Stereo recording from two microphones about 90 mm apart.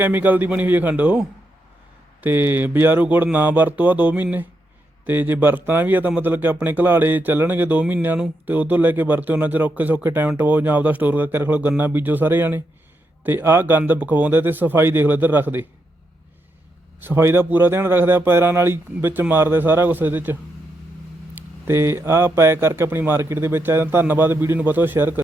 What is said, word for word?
Chemical ਦੀ ਬਣੀ ਹੋਈ ਹੈ ਖੰਡ ਉਹ। ਅਤੇ ਬਜ਼ਾਰੂ ਗੁੜ ਨਾ ਵਰਤੋ ਆ ਦੋ ਮਹੀਨੇ, ਅਤੇ ਜੇ ਵਰਤਣਾ ਵੀ ਆ ਤਾਂ ਮਤਲਬ ਕਿ ਆਪਣੇ ਘਲਾੜੇ ਚੱਲਣਗੇ ਦੋ ਮਹੀਨਿਆਂ ਨੂੰ, ਅਤੇ ਉਦੋਂ ਲੈ ਕੇ ਵਰਤੋ ਉਹਨਾਂ 'ਚ ਔਖੇ ਸੌਖੇ ਟਾਈਮ ਟਵਾਓ ਜਾਂ ਆਪਦਾ ਸਟੋਰ ਕਰਕੇ ਰੱਖ ਲਓ। ਗੰਨਾ ਬੀਜੋ ਸਾਰੇ ਜਾਣੇ, ਅਤੇ ਆਹ ਗੰਦ ਬਖਵਾਉਂਦੇ ਅਤੇ ਸਫਾਈ ਦੇਖ ਲਓ ਇੱਧਰ ਰੱਖਦੇ, ਸਫਾਈ ਦਾ ਪੂਰਾ ਧਿਆਨ ਰੱਖਦੇ ਆ, ਪੈਰਾਂ ਨਾਲ ਹੀ ਵਿੱਚ ਮਾਰਦੇ ਸਾਰਾ ਕੁਛ ਇਹਦੇ 'ਚ। ਅਤੇ ਆਹ ਪੈਕ ਕਰਕੇ ਆਪਣੀ ਮਾਰਕੀਟ ਦੇ ਵਿੱਚ ਆ। ਧੰਨਵਾਦ, ਵੀਡੀਓ ਨੂੰ ਵੱਧ ਤੋਂ ਵੱਧ ਸ਼ੇਅਰ ਕਰੋ।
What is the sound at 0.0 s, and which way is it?
A man's voice, 20° right (ahead or behind).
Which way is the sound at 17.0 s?
25° right (ahead or behind).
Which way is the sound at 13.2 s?
25° right (ahead or behind).